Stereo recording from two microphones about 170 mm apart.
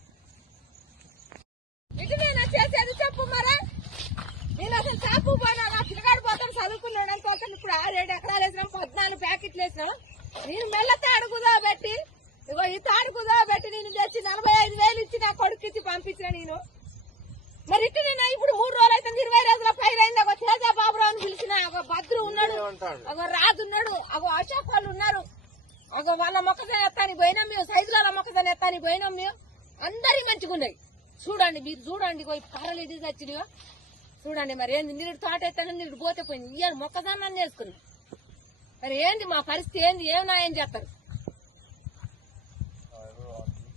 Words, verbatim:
నిజమేనా చేసేది చెప్పు మరి. నేను అసలు షాపు పోయినా నా పిల్లగాడు పోతాను చదువుకున్నాడు అని పోతాను. ఇప్పుడు ఆరేడు ఎకరాలు వేసినాం, పద్నాలుగు ప్యాకెట్లు వేసినాం. నేను మెల్ల తాడు కుదా పెట్టి ఇగో ఈ తాడు కుదా పెట్టి నేను తెచ్చి నలభై ఐదు వేలు ఇచ్చి నా కొడుకు ఇచ్చి పంపించిన నేను. మరి ఇట్లా నేను ఇప్పుడు మూడు రోజులు అయితే ఇరవై రోజుల పైరు అయింది. ఒక తేజ బాబురావు అని పిలిచిన ఒక భద్రు ఉన్నాడు, ఒక రాజు ఉన్నాడు, ఒక అశోక్ వాళ్ళు ఉన్నారు. ఒక వాళ్ళ మొక్కజొన్న ఎత్తానికి పోయినాం మేము, సైజుల మొక్కజొన్న ఎత్తానికి పోయినాం మేము. అందరి మంచిగా ఉన్నాయి చూడండి, మీరు చూడండి. పోయి కర్రలు ఇది వచ్చినాయో చూడండి. మరి ఏంది నీరు తోట ఎత్తాను నీరు పోతే పోయింది. ఇవాళ మొక్కజొన్న చేసుకున్నాం. మరి ఏంది మా పరిస్థితి ఏంది? ఏం నాయం చేస్తారు?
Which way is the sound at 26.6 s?
55° left (ahead or behind).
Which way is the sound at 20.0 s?
40° left (ahead or behind).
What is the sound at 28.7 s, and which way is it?
A woman's voice, 55° left (ahead or behind).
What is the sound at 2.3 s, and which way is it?
Vehicle, 70° left (ahead or behind).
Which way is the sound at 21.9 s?
45° left (ahead or behind).